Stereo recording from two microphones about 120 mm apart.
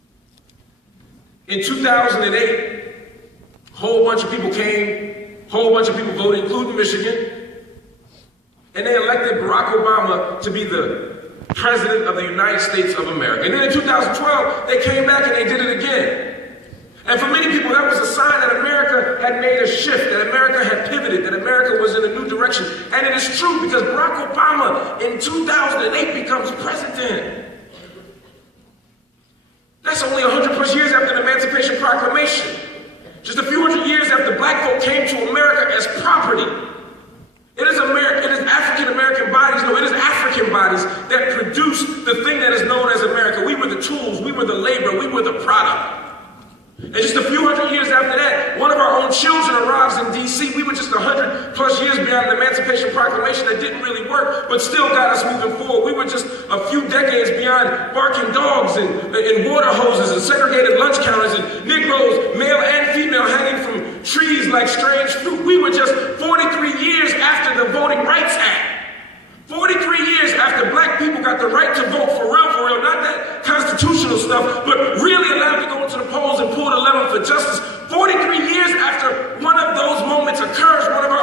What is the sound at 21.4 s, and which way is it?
A man's voice, 30° left (ahead or behind).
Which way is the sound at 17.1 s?
25° left (ahead or behind).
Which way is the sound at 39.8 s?
35° left (ahead or behind).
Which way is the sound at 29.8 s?
30° left (ahead or behind).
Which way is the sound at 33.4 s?
25° left (ahead or behind).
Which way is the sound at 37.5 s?
30° left (ahead or behind).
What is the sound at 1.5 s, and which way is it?
A man's voice, 30° left (ahead or behind).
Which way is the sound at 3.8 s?
25° left (ahead or behind).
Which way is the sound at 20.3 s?
25° left (ahead or behind).